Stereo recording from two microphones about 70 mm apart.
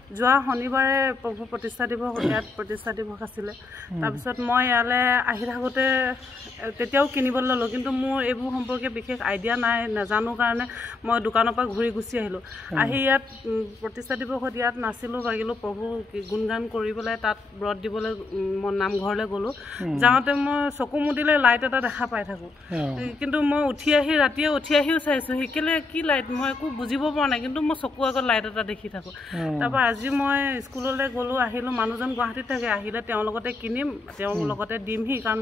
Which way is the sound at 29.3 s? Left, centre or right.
Centre.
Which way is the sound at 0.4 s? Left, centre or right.
Right.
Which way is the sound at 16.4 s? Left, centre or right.
Centre.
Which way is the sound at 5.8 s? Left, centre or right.
Right.